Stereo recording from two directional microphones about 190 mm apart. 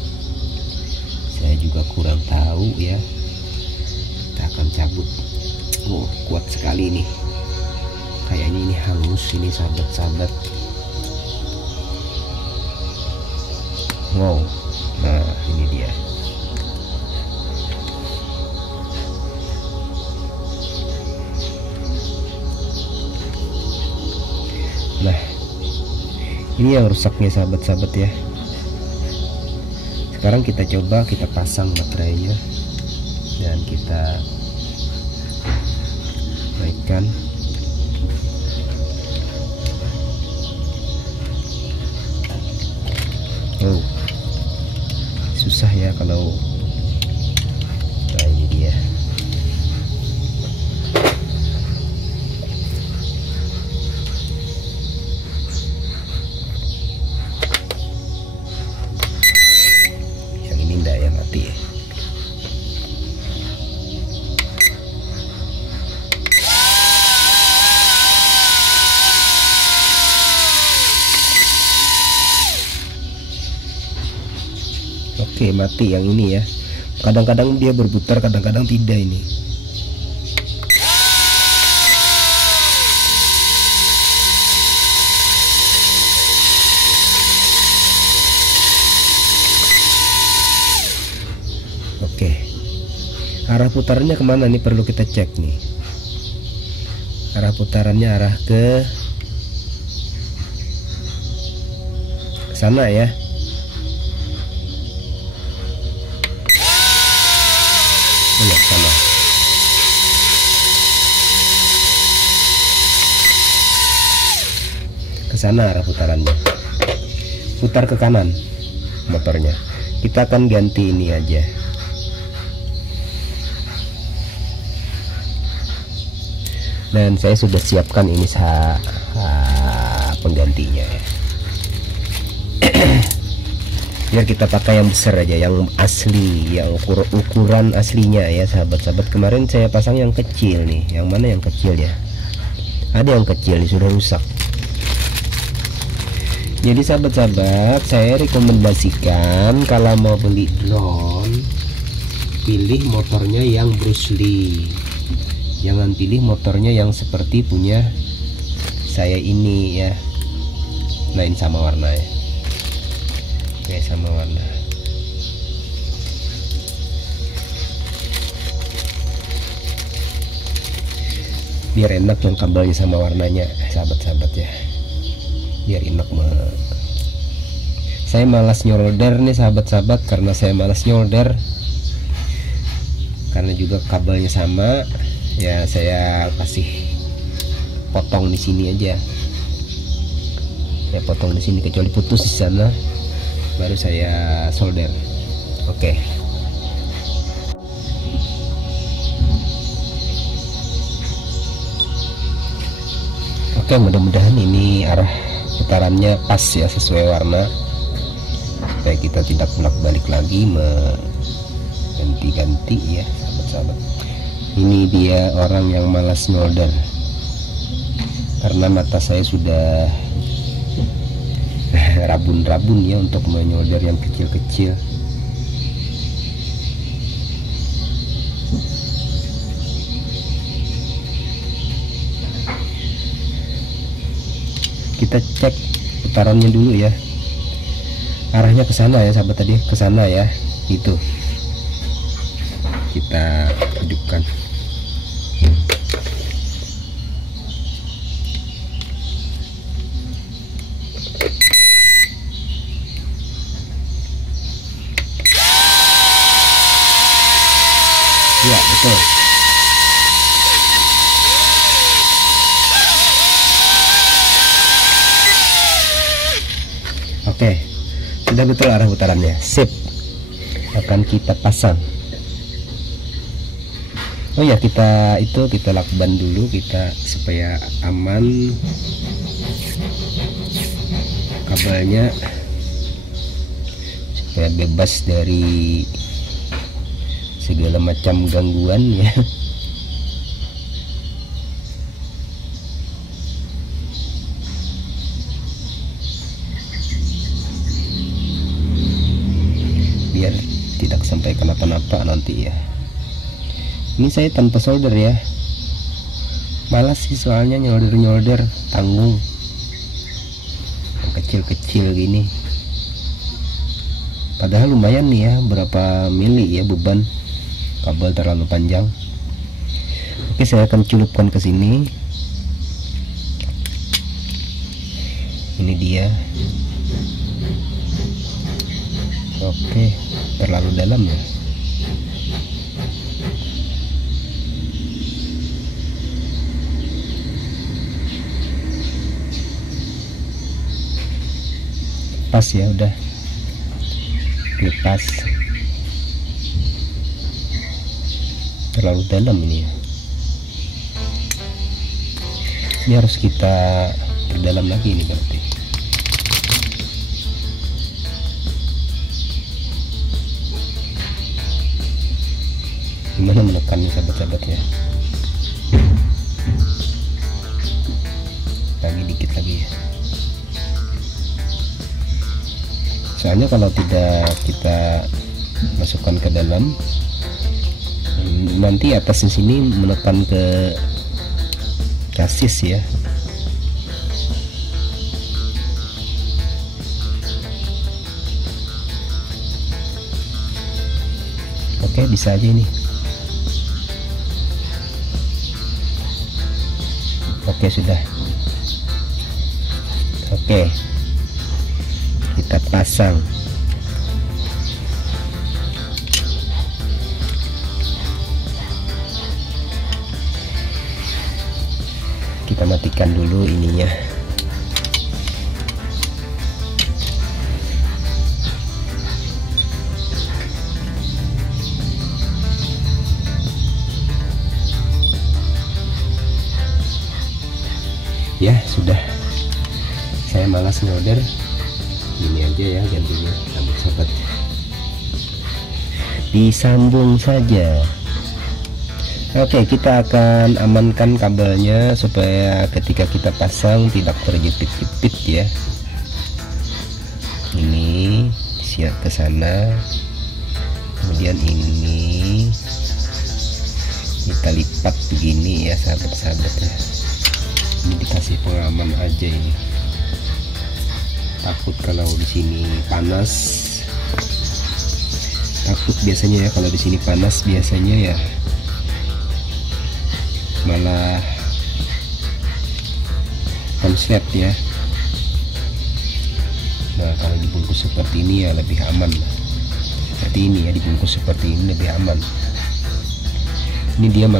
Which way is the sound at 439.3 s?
45° right (ahead or behind).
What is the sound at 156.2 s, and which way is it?
Speech, 30° right (ahead or behind).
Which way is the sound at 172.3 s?
30° right (ahead or behind).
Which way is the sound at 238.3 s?
40° right (ahead or behind).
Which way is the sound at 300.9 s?
40° right (ahead or behind).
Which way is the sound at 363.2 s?
30° right (ahead or behind).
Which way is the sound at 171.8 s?
40° right (ahead or behind).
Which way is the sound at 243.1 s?
50° right (ahead or behind).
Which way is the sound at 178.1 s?
35° right (ahead or behind).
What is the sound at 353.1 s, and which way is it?
Speech, 35° right (ahead or behind).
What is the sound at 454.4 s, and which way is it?
Speech, 40° right (ahead or behind).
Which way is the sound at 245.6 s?
55° right (ahead or behind).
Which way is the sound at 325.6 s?
30° right (ahead or behind).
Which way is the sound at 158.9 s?
40° right (ahead or behind).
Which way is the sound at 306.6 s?
40° right (ahead or behind).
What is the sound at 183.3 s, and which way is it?
Speech, 35° right (ahead or behind).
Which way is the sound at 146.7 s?
40° right (ahead or behind).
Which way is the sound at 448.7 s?
40° right (ahead or behind).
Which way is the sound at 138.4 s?
40° right (ahead or behind).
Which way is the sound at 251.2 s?
50° right (ahead or behind).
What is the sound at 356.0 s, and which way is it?
Vehicle, 5° left (ahead or behind).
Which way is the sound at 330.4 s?
35° right (ahead or behind).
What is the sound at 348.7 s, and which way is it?
Speech, 35° right (ahead or behind).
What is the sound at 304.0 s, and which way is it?
Speech, 40° right (ahead or behind).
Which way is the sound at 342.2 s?
35° right (ahead or behind).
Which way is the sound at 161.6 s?
35° right (ahead or behind).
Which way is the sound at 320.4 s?
35° right (ahead or behind).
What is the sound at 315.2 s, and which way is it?
Speech, 40° right (ahead or behind).